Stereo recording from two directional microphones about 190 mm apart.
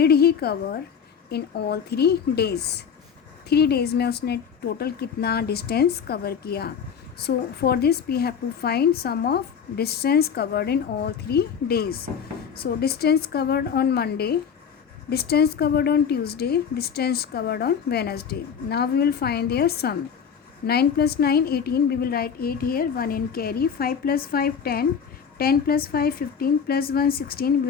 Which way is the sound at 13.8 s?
55° left (ahead or behind).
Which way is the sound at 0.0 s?
55° left (ahead or behind).